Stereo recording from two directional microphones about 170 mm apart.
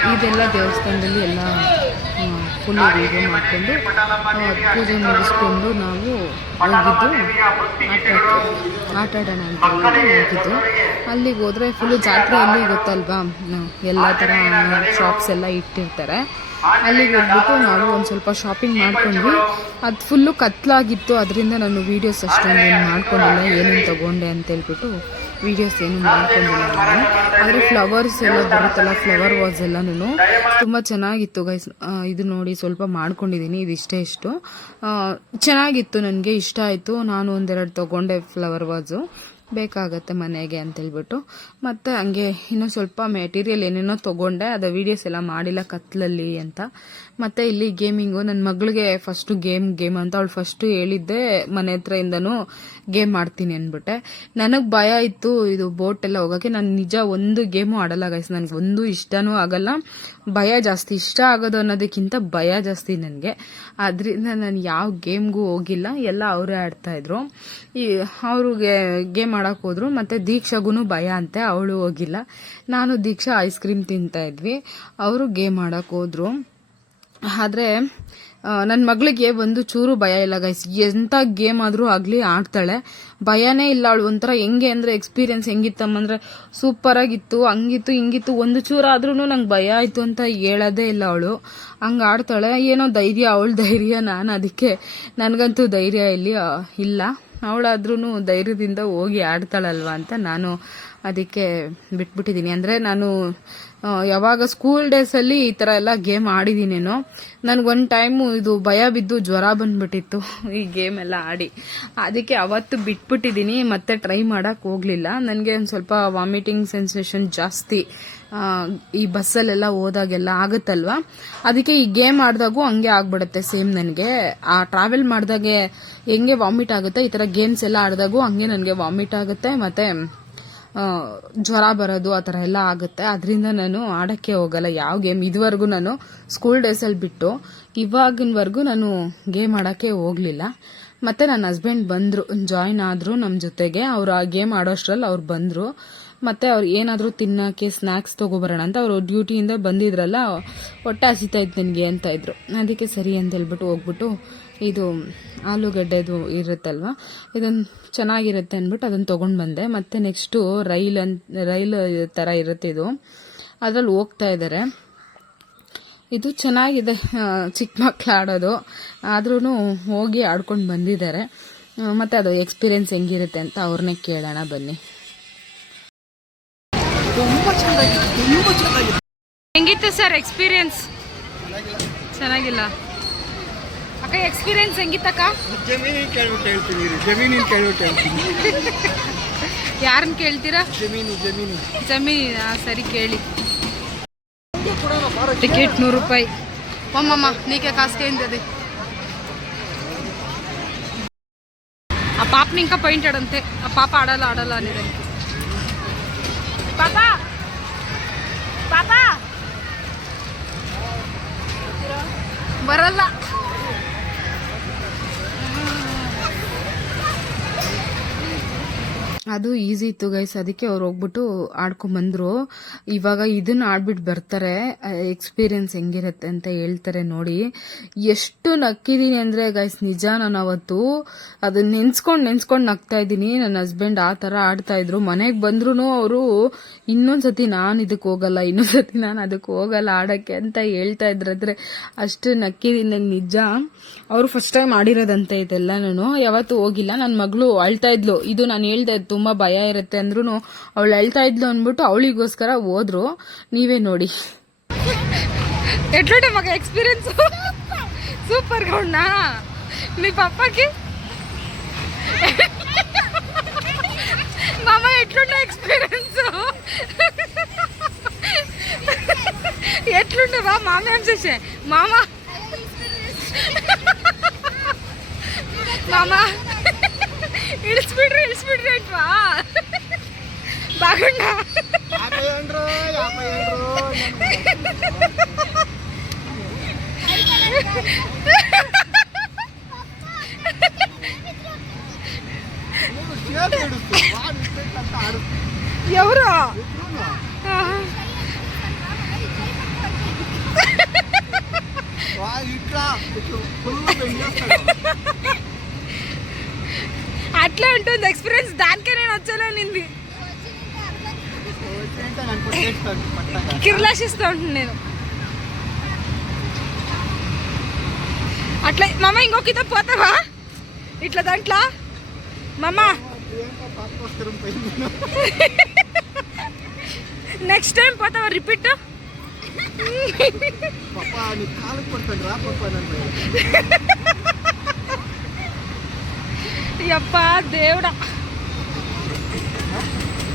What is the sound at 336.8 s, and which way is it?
Speech, 10° right (ahead or behind).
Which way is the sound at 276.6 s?
Centre (ahead or behind).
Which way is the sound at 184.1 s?
5° left (ahead or behind).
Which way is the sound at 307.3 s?
Centre (ahead or behind).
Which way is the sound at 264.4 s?
Centre (ahead or behind).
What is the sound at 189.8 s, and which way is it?
Speech, centre (ahead or behind).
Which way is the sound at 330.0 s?
5° right (ahead or behind).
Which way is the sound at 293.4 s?
Centre (ahead or behind).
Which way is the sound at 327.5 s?
10° right (ahead or behind).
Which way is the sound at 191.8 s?
5° left (ahead or behind).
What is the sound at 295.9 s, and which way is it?
Speech, 15° right (ahead or behind).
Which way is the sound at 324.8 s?
Centre (ahead or behind).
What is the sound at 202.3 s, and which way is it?
Speech, centre (ahead or behind).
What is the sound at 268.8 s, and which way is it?
Speech, 10° right (ahead or behind).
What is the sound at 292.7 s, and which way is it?
Vehicle, 15° right (ahead or behind).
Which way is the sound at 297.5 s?
10° right (ahead or behind).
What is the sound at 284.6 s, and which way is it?
Vehicle, 15° right (ahead or behind).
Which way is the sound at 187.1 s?
80° right.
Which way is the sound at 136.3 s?
20° left (ahead or behind).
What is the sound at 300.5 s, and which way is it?
Vehicle, 5° right (ahead or behind).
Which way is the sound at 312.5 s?
Centre (ahead or behind).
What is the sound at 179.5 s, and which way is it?
Speech, 5° right (ahead or behind).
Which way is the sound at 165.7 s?
30° left (ahead or behind).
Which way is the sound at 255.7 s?
Centre (ahead or behind).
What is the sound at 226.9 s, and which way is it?
Speech, 20° left (ahead or behind).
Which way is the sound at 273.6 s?
Centre (ahead or behind).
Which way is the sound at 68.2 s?
10° left (ahead or behind).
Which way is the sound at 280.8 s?
5° right (ahead or behind).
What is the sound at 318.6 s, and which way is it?
Speech, centre (ahead or behind).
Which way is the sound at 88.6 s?
20° left (ahead or behind).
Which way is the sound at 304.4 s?
10° right (ahead or behind).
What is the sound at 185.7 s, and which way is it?
Speech, 55° right (ahead or behind).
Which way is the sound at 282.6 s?
5° right (ahead or behind).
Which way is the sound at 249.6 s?
30° left (ahead or behind).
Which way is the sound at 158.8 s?
30° left (ahead or behind).